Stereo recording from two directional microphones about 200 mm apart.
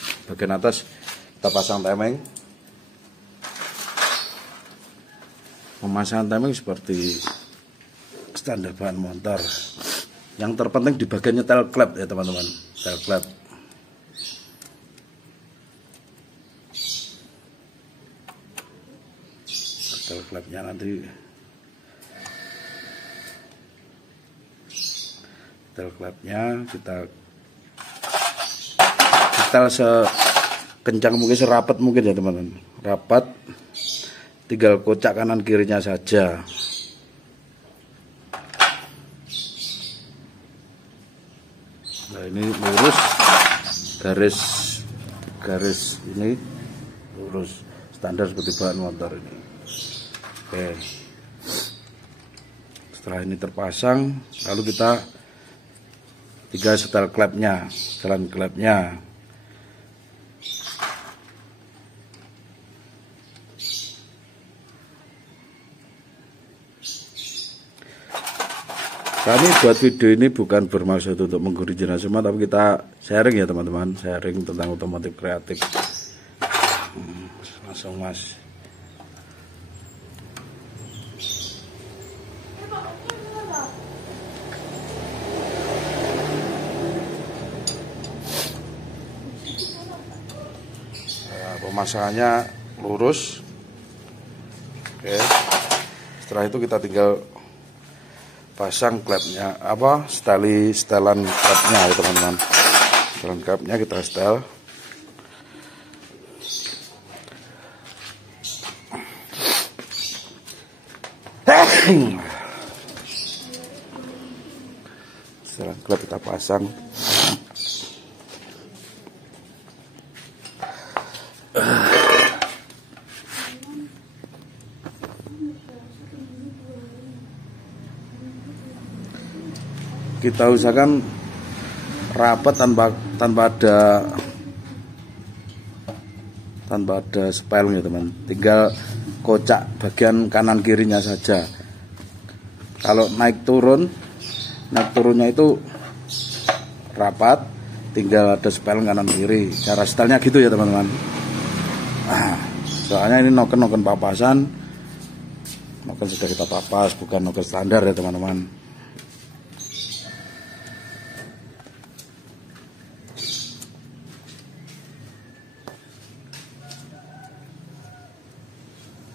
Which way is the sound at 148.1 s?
15° left (ahead or behind).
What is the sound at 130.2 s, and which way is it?
Speech, 15° left (ahead or behind).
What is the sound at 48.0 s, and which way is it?
Speech, 15° right (ahead or behind).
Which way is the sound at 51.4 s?
15° right (ahead or behind).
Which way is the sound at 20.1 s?
Centre (ahead or behind).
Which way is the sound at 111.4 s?
10° right (ahead or behind).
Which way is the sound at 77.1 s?
5° right (ahead or behind).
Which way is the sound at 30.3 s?
Centre (ahead or behind).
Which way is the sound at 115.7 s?
10° right (ahead or behind).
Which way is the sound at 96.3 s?
Centre (ahead or behind).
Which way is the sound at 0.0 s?
Centre (ahead or behind).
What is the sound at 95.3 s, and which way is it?
Dishes, 5° left (ahead or behind).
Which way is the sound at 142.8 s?
15° left (ahead or behind).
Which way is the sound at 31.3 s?
Centre (ahead or behind).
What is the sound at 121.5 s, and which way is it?
Burping, 30° right (ahead or behind).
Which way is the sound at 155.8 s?
20° left (ahead or behind).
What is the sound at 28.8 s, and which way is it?
Dishes, 5° left (ahead or behind).